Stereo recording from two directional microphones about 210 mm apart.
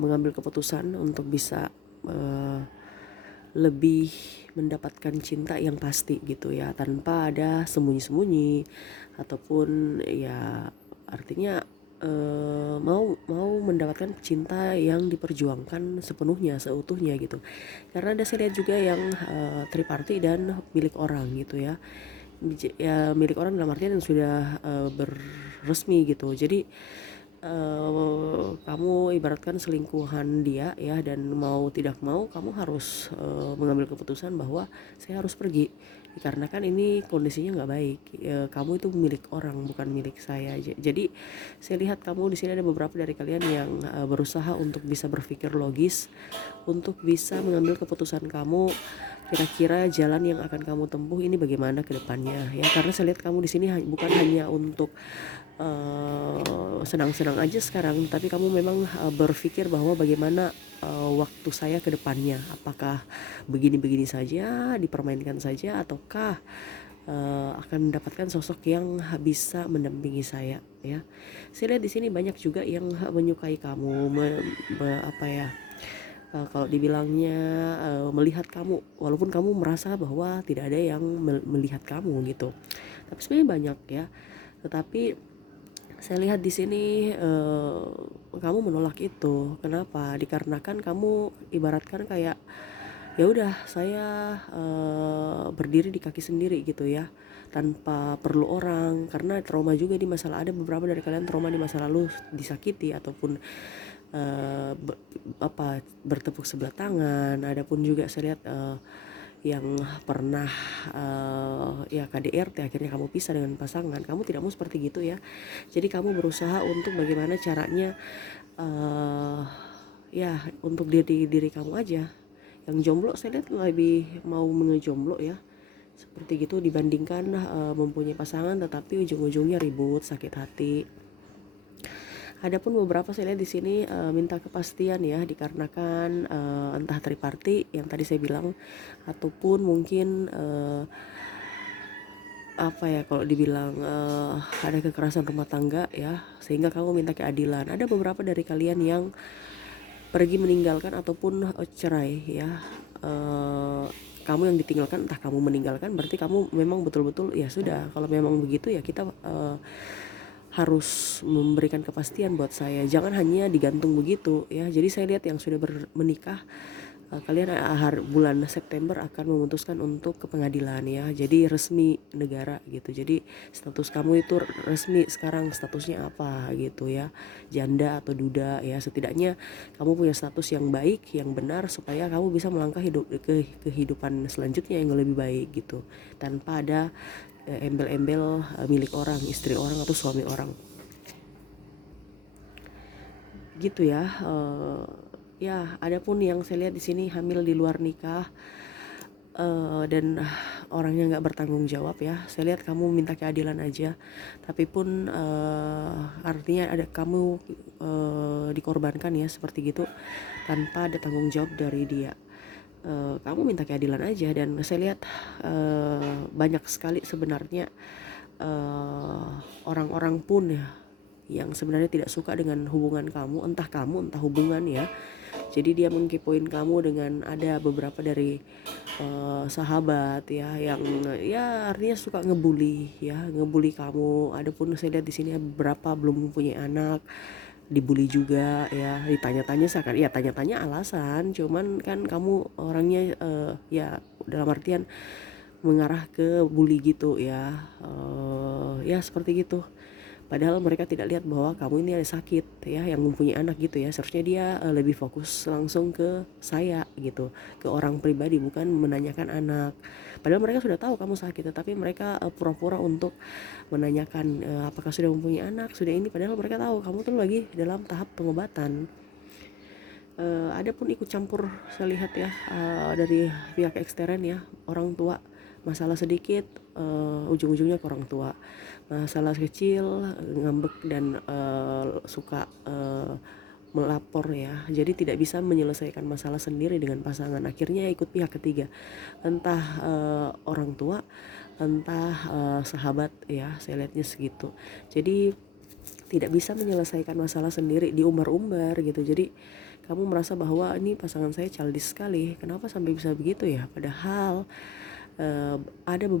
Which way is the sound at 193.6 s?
55° left (ahead or behind).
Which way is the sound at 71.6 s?
55° left (ahead or behind).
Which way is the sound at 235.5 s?
55° left (ahead or behind).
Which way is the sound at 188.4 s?
50° left (ahead or behind).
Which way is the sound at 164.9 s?
50° left (ahead or behind).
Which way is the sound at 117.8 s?
50° left (ahead or behind).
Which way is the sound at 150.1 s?
50° left (ahead or behind).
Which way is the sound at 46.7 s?
55° left (ahead or behind).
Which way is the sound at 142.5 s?
55° left (ahead or behind).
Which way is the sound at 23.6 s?
55° left (ahead or behind).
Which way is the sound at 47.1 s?
55° left (ahead or behind).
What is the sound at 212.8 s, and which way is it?
Speech, 50° left (ahead or behind).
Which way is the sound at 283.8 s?
55° left (ahead or behind).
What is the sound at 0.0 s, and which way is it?
Speech, 50° left (ahead or behind).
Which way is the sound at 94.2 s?
55° left (ahead or behind).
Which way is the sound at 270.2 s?
50° left (ahead or behind).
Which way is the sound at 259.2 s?
50° left (ahead or behind).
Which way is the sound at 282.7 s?
50° left (ahead or behind).